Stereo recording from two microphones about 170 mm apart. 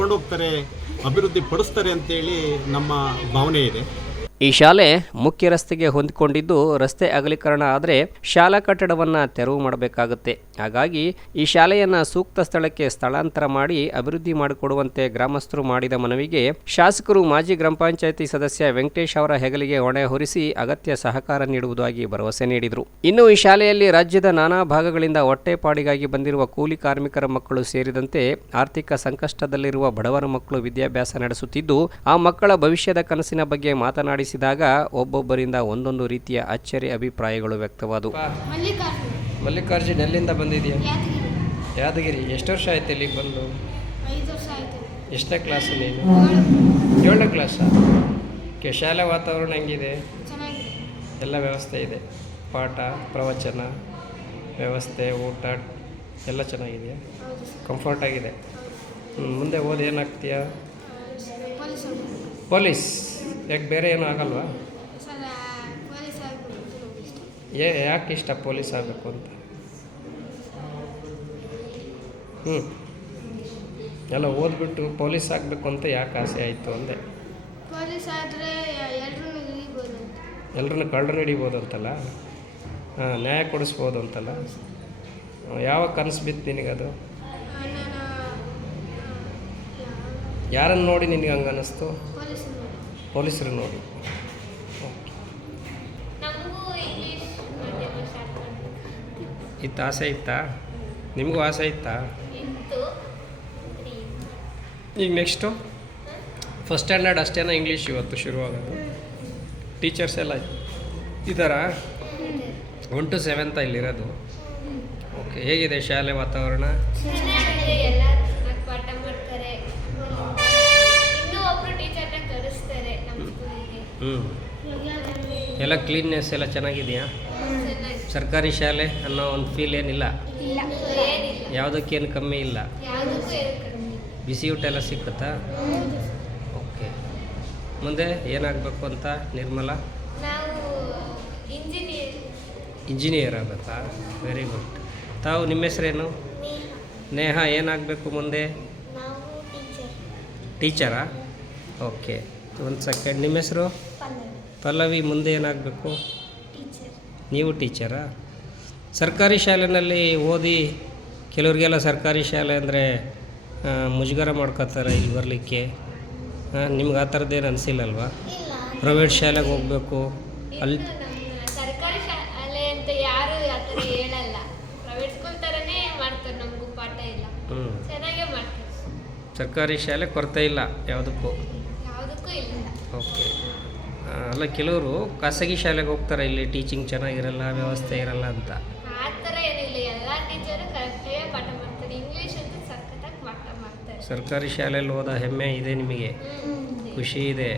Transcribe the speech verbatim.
ಕೊಂಡೋಗ್ತಾರೆ, ಅಭಿವೃದ್ಧಿ ಪಡಿಸ್ತಾರೆ ಅಂತೇಳಿ ನಮ್ಮ ಭಾವನೆ ಇದೆ. ಈ ಶಾಲೆ ಮುಖ್ಯ ರಸ್ತೆಗೆ ಹೊಂದಿಕೊಂಡಿದ್ದು ರಸ್ತೆ ಅಗಲೀಕರಣ ಆದರೆ ಶಾಲಾ ಕಟ್ಟಡವನ್ನು ತೆರವು ಮಾಡಬೇಕಾಗುತ್ತೆ. ಹಾಗಾಗಿ ಈ ಶಾಲೆಯನ್ನು ಸೂಕ್ತ ಸ್ಥಳಕ್ಕೆ ಸ್ಥಳಾಂತರ ಮಾಡಿ ಅಭಿವೃದ್ಧಿ ಮಾಡಿಕೊಡುವಂತೆ ಗ್ರಾಮಸ್ಥರು ಮಾಡಿದ ಮನವಿಗೆ ಶಾಸಕರು ಮಾಜಿ ಗ್ರಾಮ ಪಂಚಾಯಿತಿ ಸದಸ್ಯ ವೆಂಕಟೇಶ್ ಅವರ ಹೆಗಲಿಗೆ ಹೊಣೆ ಹೊರಿಸಿ ಅಗತ್ಯ ಸಹಕಾರ ನೀಡುವುದಾಗಿ ಭರವಸೆ ನೀಡಿದರು. ಇನ್ನು ಈ ಶಾಲೆಯಲ್ಲಿ ರಾಜ್ಯದ ನಾನಾ ಭಾಗಗಳಿಂದ ಹೊಟ್ಟೆಪಾಡಿಗಾಗಿ ಬಂದಿರುವ ಕೂಲಿ ಕಾರ್ಮಿಕರ ಮಕ್ಕಳು ಸೇರಿದಂತೆ ಆರ್ಥಿಕ ಸಂಕಷ್ಟದಲ್ಲಿರುವ ಬಡವರ ಮಕ್ಕಳು ವಿದ್ಯಾಭ್ಯಾಸ ನಡೆಸುತ್ತಿದ್ದು ಆ ಮಕ್ಕಳ ಭವಿಷ್ಯದ ಕನಸಿನ ಬಗ್ಗೆ ಮಾತನಾಡಿ ಒಬ್ಬೊಬ್ಬರಿಂದ ಒಂದೊಂದು ರೀತಿಯ ಅಚ್ಚರಿ ಅಭಿಪ್ರಾಯಗಳು ವ್ಯಕ್ತವಾದವು. ಮಲ್ಲಿಕಾರ್ಜುನ್ ಎಲ್ಲಿಂದ ಬಂದಿದೆಯಾ? ಯಾದಗಿರಿ. ಎಷ್ಟು ವರ್ಷ ಆಯ್ತು ಇಲ್ಲಿಗೆ ಬಂದು? ಎಷ್ಟನೇ ಕ್ಲಾಸ್ ನೀನು? ಏಳನೇ ಕ್ಲಾಸಾ? ಕೆ ಶಾಲೆ ವಾತಾವರಣ ಹೆಂಗಿದೆ? ಎಲ್ಲ ವ್ಯವಸ್ಥೆ ಇದೆ, ಪಾಠ ಪ್ರವಚನ ವ್ಯವಸ್ಥೆ ಊಟ ಎಲ್ಲ ಚೆನ್ನಾಗಿದೆಯಾ? ಕಂಫರ್ಟ್ ಆಗಿದೆ. ಮುಂದೆ ಓದಿ ಏನಾಗ್ತೀಯಾ? ಪೊಲೀಸ್. ಯಾಕೆ ಬೇರೆ ಏನೂ ಆಗಲ್ವಾ? ಏ ಯಾಕೆ ಇಷ್ಟ ಪೊಲೀಸ್ ಆಗಬೇಕು ಅಂತ? ಹ್ಞೂ ಎಲ್ಲ ಓದ್ಬಿಟ್ಟು ಪೊಲೀಸ್ ಆಗಬೇಕು ಅಂತ ಯಾಕೆ ಆಸೆ ಆಯಿತು ಅಂದೆ? ಪೊಲೀಸ್ ಆದರೆ ಎಲ್ಲರನ್ನು ಕಳ್ಳರು ಹಿಡಿಬೋದು ಅಂತಲ್ಲ, ಹಾಂ ನ್ಯಾಯ ಕೊಡಿಸ್ಬೋದು ಅಂತಲ್ಲ. ಯಾವ ಕನಸು ಬಿತ್ತು ನಿನಗದು? ಯಾರನ್ನು ನೋಡಿ ನಿನಗೆ ಹಂಗೆ ಅನ್ನಿಸ್ತು? ಪೊಲೀಸರು ನೋಡಿ. ಇತ್ತು ಆಸೆ ಇತ್ತಾ? ನಿಮಗೂ ಆಸೆ ಇತ್ತಾ? ಈಗ ನೆಕ್ಸ್ಟು ಫಸ್ಟ್ ಸ್ಟ್ಯಾಂಡರ್ಡ್ ಅಷ್ಟೇನಾ ಇಂಗ್ಲೀಷ್ ಇವತ್ತು ಶುರುವಾಗೋದು? ಟೀಚರ್ಸ್ ಎಲ್ಲ ಇದ್ದಾರಾ? ಒನ್ ಟು ಸೆವೆಂತ ಇಲ್ಲಿರೋದು? ಓಕೆ. ಹೇಗಿದೆ ಶಾಲೆ ವಾತಾವರಣ? ಹ್ಞೂ ಎಲ್ಲ ಕ್ಲೀನ್ನೆಸ್ ಎಲ್ಲ ಚೆನ್ನಾಗಿದೆಯಾ? ಸರ್ಕಾರಿ ಶಾಲೆ ಅನ್ನೋ ಒಂದು ಫೀಲ್ ಏನಿಲ್ಲ? ಯಾವುದಕ್ಕೇನು ಕಮ್ಮಿ ಇಲ್ಲ? ಬಿಸಿ ಊಟ ಎಲ್ಲ ಸಿಕ್ಕತ್ತಾ? ಓಕೆ. ಮುಂದೆ ಏನಾಗಬೇಕು ಅಂತ ನಿರ್ಮಲಾ? ಇಂಜಿನಿಯರ್ ಆಗಬೇಕಾ? Very good. ತಾವು ನಿಮ್ಮ ಹೆಸರೇನು? ನೇಹಾ. ಏನಾಗಬೇಕು ಮುಂದೆ? ಟೀಚರಾ? ಓಕೆ. ಒಂದು ಸೆಕೆಂಡ್. ನಿಮ್ಮ ಹೆಸರು? ಪಲ್ಲವಿ. ಮುಂದೆ ಏನಾಗಬೇಕು? ನೀವು ಟೀಚರಾ? ಸರ್ಕಾರಿ ಶಾಲೆಯಲ್ಲಿ ಓದಿ ಕೆಲವ್ರಿಗೆಲ್ಲ ಸರ್ಕಾರಿ ಶಾಲೆ ಅಂದರೆ ಮುಜುಗರ ಮಾಡ್ಕೋತಾರೆ ಇಲ್ಲಿ ಬರಲಿಕ್ಕೆ. ನಿಮ್ಗೆ ಆ ಥರದ್ದೇನು ಅನಿಸಿಲ್ಲಲ್ವಾ? ಪ್ರೈವೇಟ್ ಶಾಲೆಗೆ ಹೋಗಬೇಕು ಅಲ್ಲಿ. ಸರ್ಕಾರಿ ಶಾಲೆ ಅಂತ ಯಾರು ಆ ಥರ ಹೇಳಲ್ಲ, ಪ್ರೈವೇಟ್ ಸ್ಕೂಲ್ ಥರನೇ ಮಾಡ್ತಾರೆ. ನಮಗೂ ಪಾಠ ಇಲ್ಲ, ಚೆನ್ನಾಗೇ ಮಾಡ್ತಾರೆ. ಸರ್ಕಾರಿ ಶಾಲೆ ಕೊರತೆ ಇಲ್ಲ ಯಾವುದಕ್ಕೂ? ಯಾವುದಕ್ಕೂ ಇಲ್ಲ. ಓಕೆ. ಅಲ್ಲ, ಕೆಲವರು ಖಾಸಗಿ ಶಾಲೆಗೆ ಹೋಗ್ತಾರೆ, ಇಲ್ಲಿ ಟೀಚಿಂಗ್ ಚೆನ್ನಾಗಿರಲ್ಲ, ವ್ಯವಸ್ಥೆ ಇರಲ್ಲ ಅಂತ. ಆ ಥರ ಏನಿಲ್ಲ, ಎಲ್ಲ ಟೀಚರು ಕರೆಕ್ಟಾಗಿ ಪಾಠ ಮಾಡ್ತಾರೆ. ಇಂಗ್ಲೀಷ್ ಅಂತ ಸಖತ್ತಾಗಿ ಪಾಠ ಮಾಡ್ತಾರೆ. ಸರ್ಕಾರಿ ಶಾಲೆಯಲ್ಲಿ ಓದೋ ಹೆಮ್ಮೆ ಇದೆ ನಿಮಗೆ? ಖುಷಿ ಇದೆ?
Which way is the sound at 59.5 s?
45° left (ahead or behind).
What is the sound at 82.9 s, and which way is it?
A man's voice, 45° left (ahead or behind).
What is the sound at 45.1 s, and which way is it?
Speech, 40° left (ahead or behind).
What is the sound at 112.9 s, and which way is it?
A man's voice, centre (ahead or behind).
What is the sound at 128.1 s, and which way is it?
A man's voice, 5° right (ahead or behind).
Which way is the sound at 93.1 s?
50° left (ahead or behind).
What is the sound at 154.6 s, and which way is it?
A man's voice, 30° left (ahead or behind).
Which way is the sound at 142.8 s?
5° right (ahead or behind).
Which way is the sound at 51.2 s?
45° left (ahead or behind).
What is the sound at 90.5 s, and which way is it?
A man's voice, 50° left (ahead or behind).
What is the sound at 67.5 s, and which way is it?
A man's voice, 50° left (ahead or behind).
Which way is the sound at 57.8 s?
45° left (ahead or behind).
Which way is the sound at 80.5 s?
50° left (ahead or behind).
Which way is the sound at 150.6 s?
10° left (ahead or behind).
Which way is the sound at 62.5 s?
50° left (ahead or behind).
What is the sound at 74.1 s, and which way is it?
A man's voice, 50° left (ahead or behind).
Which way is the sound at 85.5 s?
50° left (ahead or behind).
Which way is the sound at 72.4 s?
55° left (ahead or behind).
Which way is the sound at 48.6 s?
45° left (ahead or behind).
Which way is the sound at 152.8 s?
20° left (ahead or behind).